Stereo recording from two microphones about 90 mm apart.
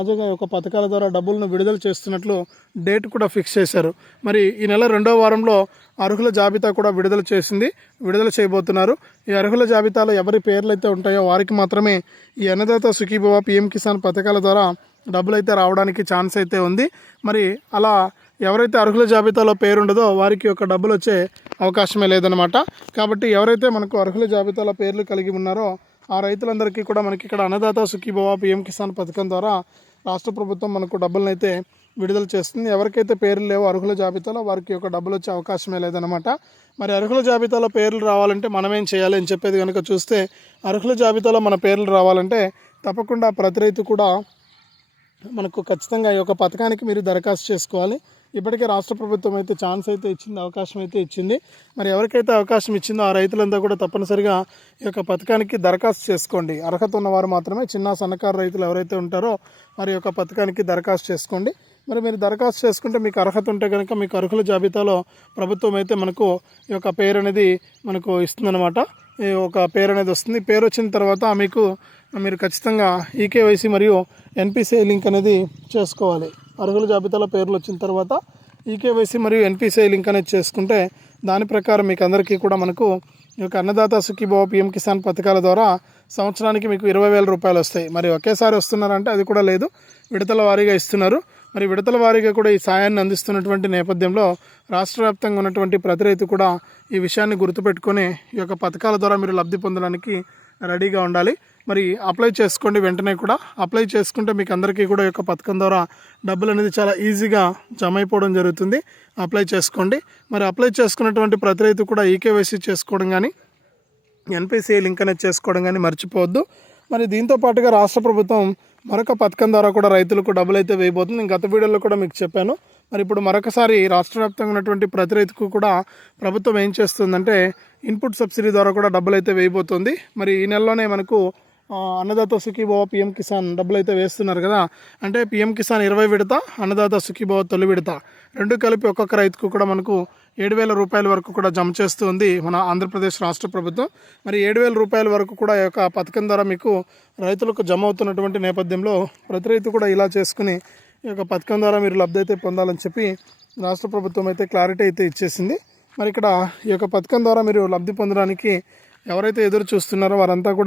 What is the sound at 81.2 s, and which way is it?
Speech, 5° right (ahead or behind).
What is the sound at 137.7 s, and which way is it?
Speech, 5° left (ahead or behind).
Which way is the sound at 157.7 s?
20° left (ahead or behind).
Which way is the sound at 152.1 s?
40° left (ahead or behind).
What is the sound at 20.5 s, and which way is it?
Speech, 30° right (ahead or behind).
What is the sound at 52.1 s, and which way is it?
Speech, 20° left (ahead or behind).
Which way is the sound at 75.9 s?
55° right (ahead or behind).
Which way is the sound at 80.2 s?
30° right (ahead or behind).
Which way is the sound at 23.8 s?
45° left (ahead or behind).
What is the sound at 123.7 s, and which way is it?
A man's voice, 20° left (ahead or behind).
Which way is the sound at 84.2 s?
15° right (ahead or behind).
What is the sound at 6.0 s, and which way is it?
Speech, 40° left (ahead or behind).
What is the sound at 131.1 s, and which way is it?
Speech, 35° left (ahead or behind).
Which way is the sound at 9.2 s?
20° left (ahead or behind).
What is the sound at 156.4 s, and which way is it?
Speech, 60° left (ahead or behind).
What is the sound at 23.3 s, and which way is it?
A man's voice, 15° left (ahead or behind).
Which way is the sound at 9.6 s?
40° left (ahead or behind).